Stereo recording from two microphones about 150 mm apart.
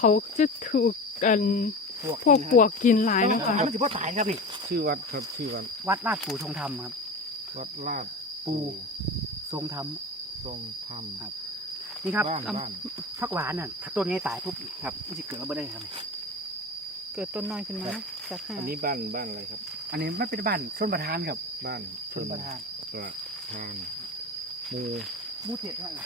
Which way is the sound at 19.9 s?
90° right.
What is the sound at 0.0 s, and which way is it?
Speech, 60° left (ahead or behind).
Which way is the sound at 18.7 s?
70° right (ahead or behind).